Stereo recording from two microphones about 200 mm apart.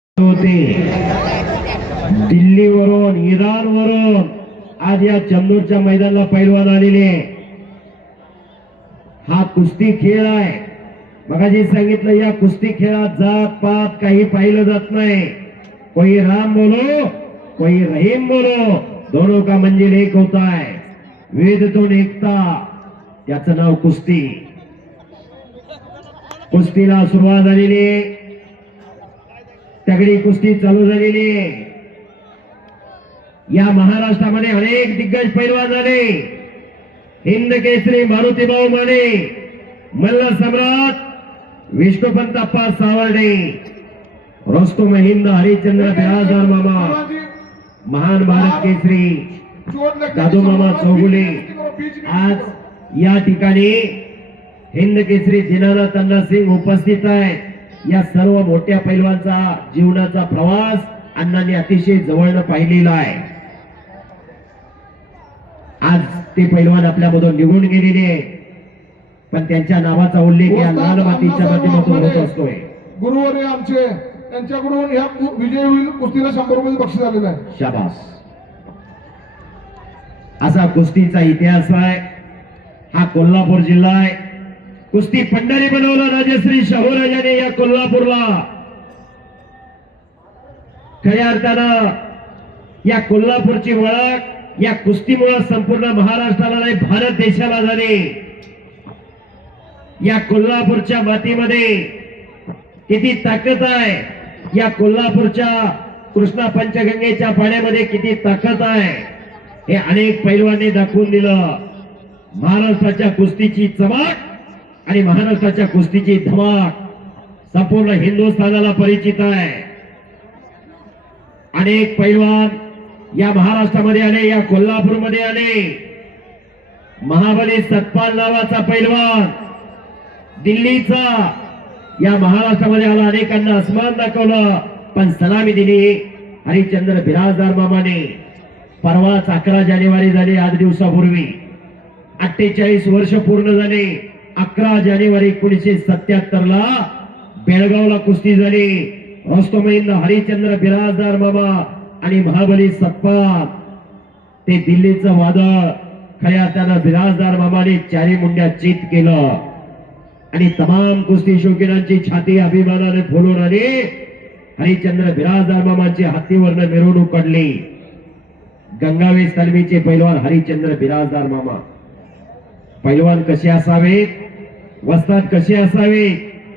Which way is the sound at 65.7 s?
45° left (ahead or behind).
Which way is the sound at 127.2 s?
35° left (ahead or behind).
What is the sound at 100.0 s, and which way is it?
A man's voice, 40° left (ahead or behind).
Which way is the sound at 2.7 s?
45° left (ahead or behind).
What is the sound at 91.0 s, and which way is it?
A man's voice, 50° left (ahead or behind).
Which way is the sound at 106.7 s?
50° left (ahead or behind).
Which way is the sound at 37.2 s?
45° left (ahead or behind).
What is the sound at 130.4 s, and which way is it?
A man's voice, 35° left (ahead or behind).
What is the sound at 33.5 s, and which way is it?
A man's voice, 45° left (ahead or behind).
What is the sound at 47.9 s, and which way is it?
A man's voice, 45° left (ahead or behind).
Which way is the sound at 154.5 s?
45° left (ahead or behind).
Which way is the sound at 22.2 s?
45° left (ahead or behind).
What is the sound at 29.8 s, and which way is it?
A man's voice, 45° left (ahead or behind).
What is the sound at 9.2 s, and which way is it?
A man's voice, 55° left (ahead or behind).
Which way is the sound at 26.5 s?
45° left (ahead or behind).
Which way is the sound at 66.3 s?
45° left (ahead or behind).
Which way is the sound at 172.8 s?
45° left (ahead or behind).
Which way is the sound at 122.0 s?
35° left (ahead or behind).